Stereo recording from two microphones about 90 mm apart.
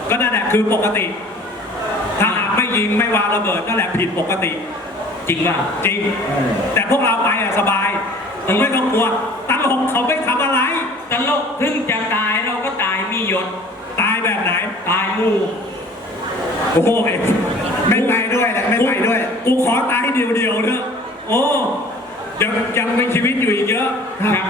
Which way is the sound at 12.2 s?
25° left (ahead or behind).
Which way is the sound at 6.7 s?
30° left (ahead or behind).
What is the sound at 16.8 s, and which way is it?
A man's voice, 25° left (ahead or behind).